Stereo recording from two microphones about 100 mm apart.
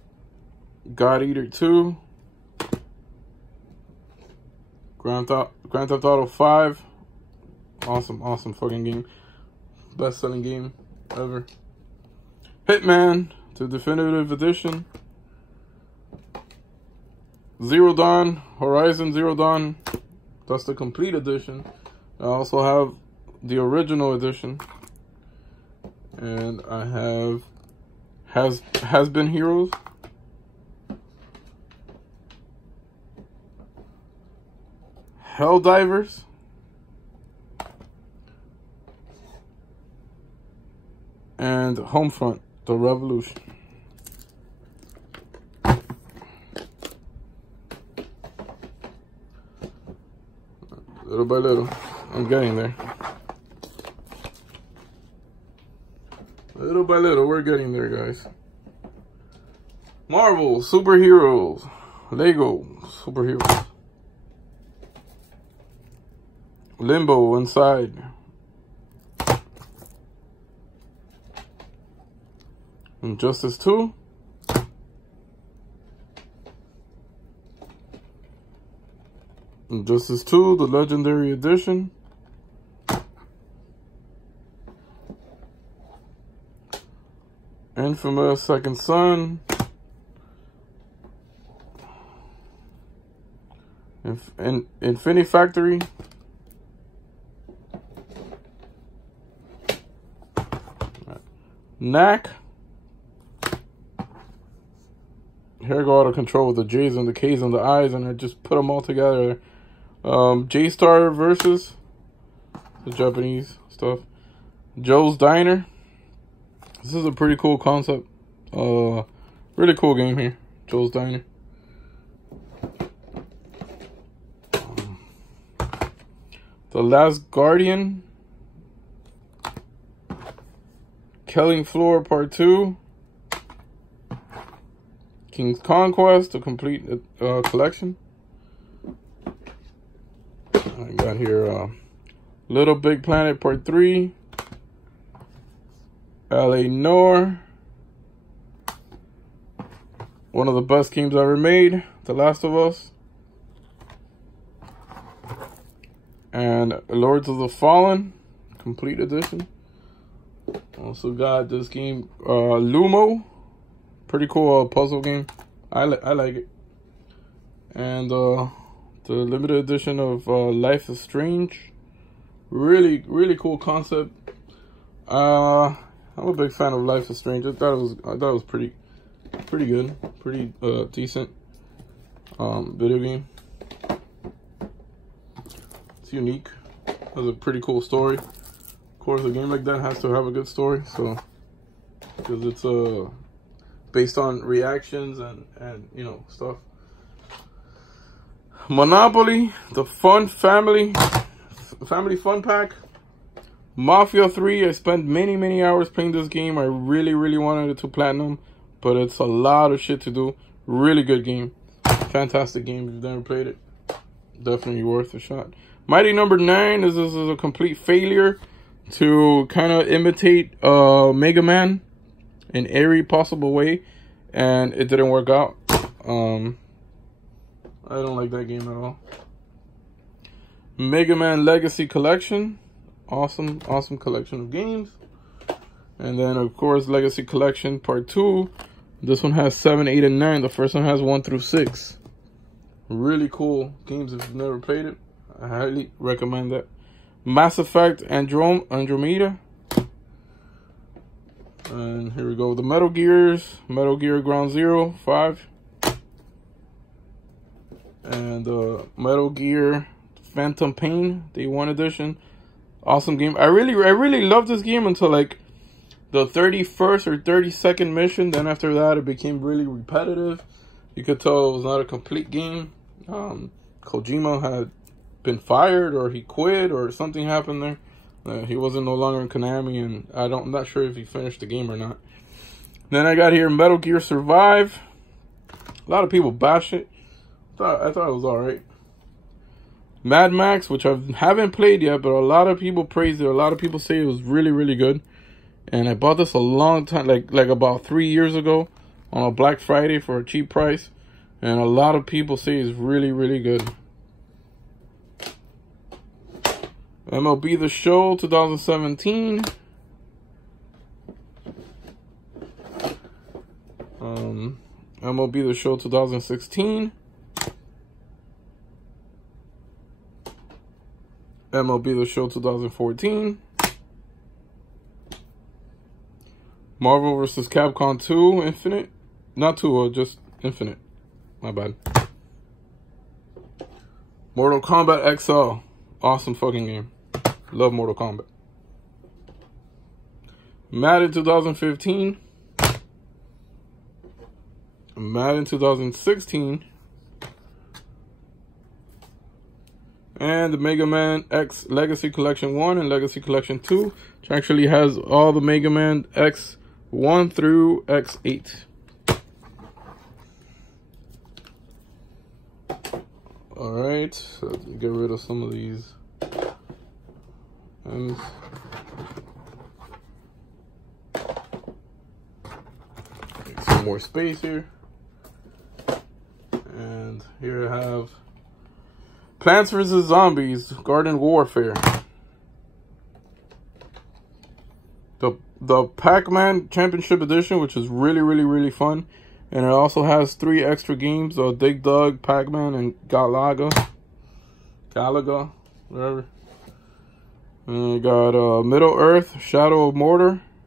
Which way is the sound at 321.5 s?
25° right (ahead or behind).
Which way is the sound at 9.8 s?
40° right (ahead or behind).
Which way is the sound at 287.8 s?
55° right (ahead or behind).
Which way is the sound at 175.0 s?
50° right (ahead or behind).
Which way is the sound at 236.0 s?
40° right (ahead or behind).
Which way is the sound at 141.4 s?
25° right (ahead or behind).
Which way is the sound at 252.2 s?
50° right (ahead or behind).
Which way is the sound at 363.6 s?
60° right (ahead or behind).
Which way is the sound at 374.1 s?
45° right (ahead or behind).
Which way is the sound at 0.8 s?
20° right (ahead or behind).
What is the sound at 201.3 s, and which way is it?
Shuffling cards, 25° right (ahead or behind).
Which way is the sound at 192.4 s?
65° right (ahead or behind).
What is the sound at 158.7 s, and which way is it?
Speech, 35° right (ahead or behind).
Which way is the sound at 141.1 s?
30° right (ahead or behind).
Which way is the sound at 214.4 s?
40° right (ahead or behind).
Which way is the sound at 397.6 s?
25° right (ahead or behind).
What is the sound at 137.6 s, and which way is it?
Speech, 35° right (ahead or behind).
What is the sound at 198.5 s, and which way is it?
Speech, 15° right (ahead or behind).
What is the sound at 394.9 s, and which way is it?
A man's voice, 75° right (ahead or behind).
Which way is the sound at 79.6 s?
35° right (ahead or behind).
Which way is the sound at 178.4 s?
65° right (ahead or behind).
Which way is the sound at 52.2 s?
20° right (ahead or behind).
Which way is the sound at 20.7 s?
55° right (ahead or behind).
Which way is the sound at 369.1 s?
5° right (ahead or behind).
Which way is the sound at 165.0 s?
40° right (ahead or behind).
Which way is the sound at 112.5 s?
5° left (ahead or behind).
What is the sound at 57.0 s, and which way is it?
Speech, 60° right (ahead or behind).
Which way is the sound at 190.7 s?
40° right (ahead or behind).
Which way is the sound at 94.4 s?
20° right (ahead or behind).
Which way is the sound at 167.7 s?
55° right (ahead or behind).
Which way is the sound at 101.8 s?
20° right (ahead or behind).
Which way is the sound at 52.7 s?
5° left (ahead or behind).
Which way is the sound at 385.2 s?
25° right (ahead or behind).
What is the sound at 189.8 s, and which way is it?
Speech, 90° right.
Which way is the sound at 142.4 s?
20° right (ahead or behind).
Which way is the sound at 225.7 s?
20° right (ahead or behind).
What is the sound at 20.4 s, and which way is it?
Speech, 35° right (ahead or behind).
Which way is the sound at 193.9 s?
30° right (ahead or behind).